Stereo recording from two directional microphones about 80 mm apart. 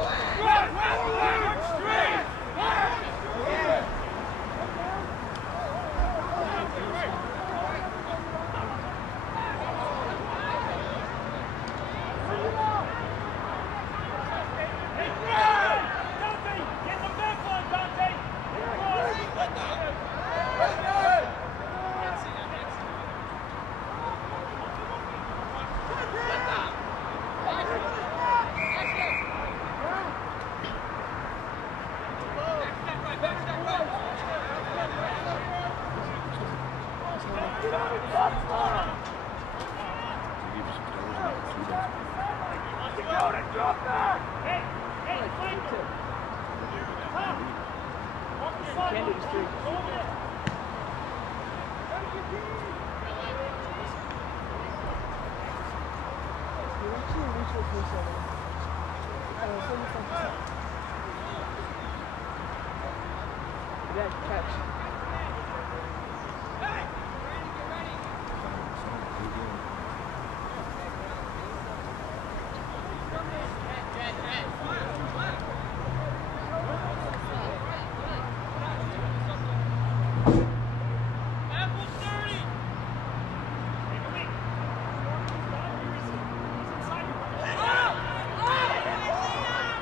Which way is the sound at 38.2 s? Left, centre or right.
Centre.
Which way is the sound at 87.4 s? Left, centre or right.
Centre.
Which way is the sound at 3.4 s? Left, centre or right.
Centre.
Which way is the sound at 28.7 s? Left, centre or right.
Centre.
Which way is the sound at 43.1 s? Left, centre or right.
Centre.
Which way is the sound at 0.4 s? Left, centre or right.
Centre.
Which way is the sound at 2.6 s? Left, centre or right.
Centre.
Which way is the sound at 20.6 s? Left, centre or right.
Centre.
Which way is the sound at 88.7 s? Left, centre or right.
Centre.